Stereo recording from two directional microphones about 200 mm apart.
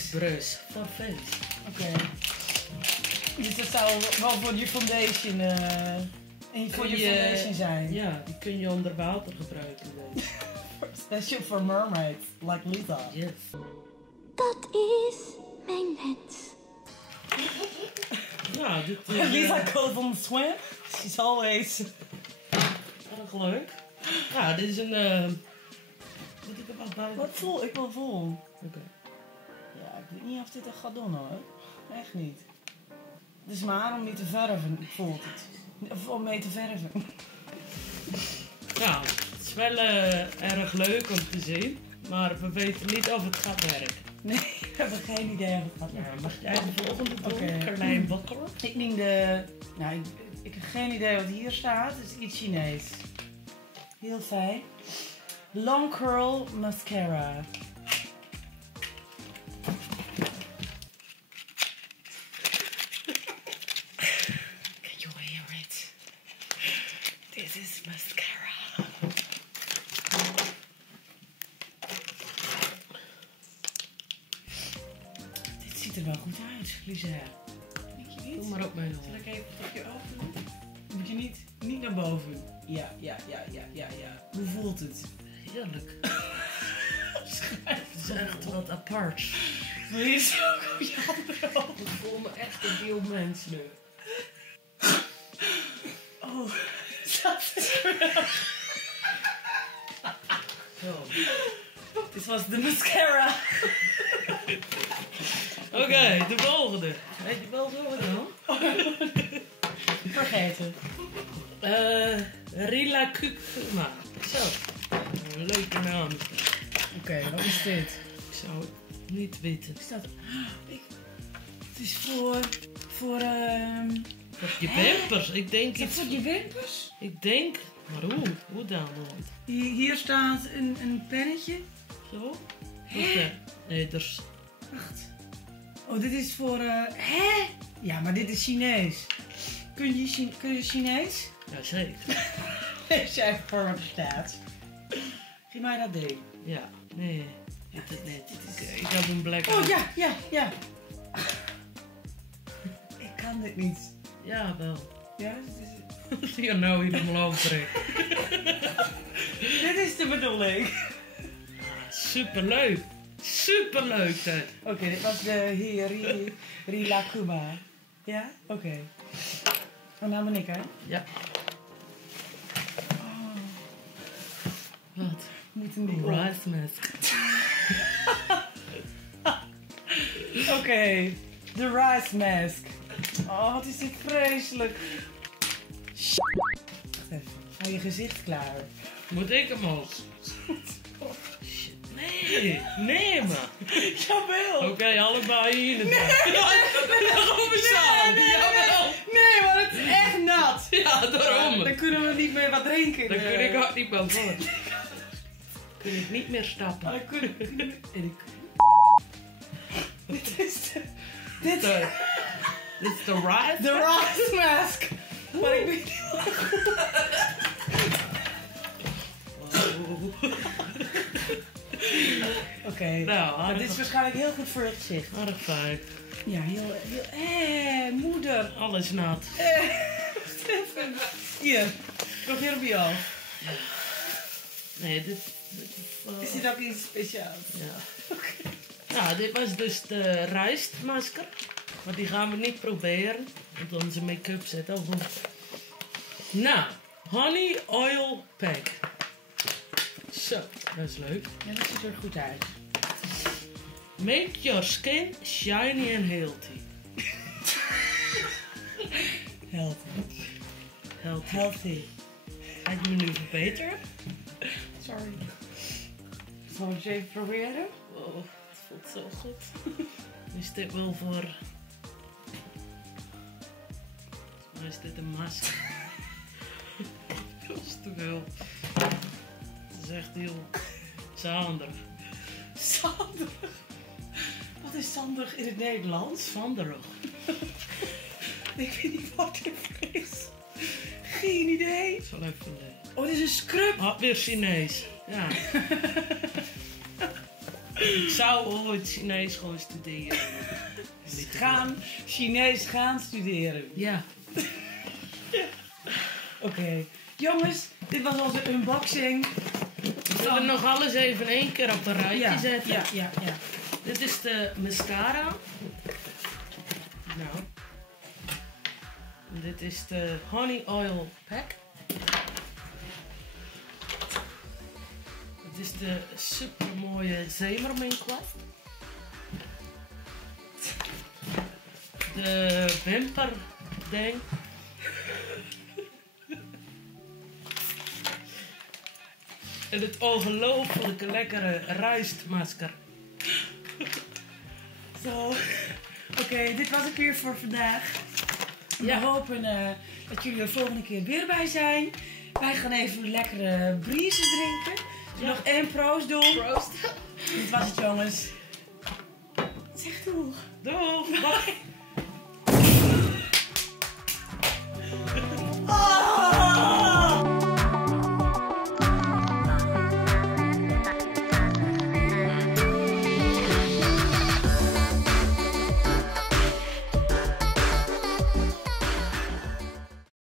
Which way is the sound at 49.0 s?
40° left (ahead or behind).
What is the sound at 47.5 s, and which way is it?
Music, 40° left (ahead or behind).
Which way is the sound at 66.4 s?
35° left (ahead or behind).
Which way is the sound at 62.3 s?
35° left (ahead or behind).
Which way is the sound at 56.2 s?
45° left (ahead or behind).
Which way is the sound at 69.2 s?
35° left (ahead or behind).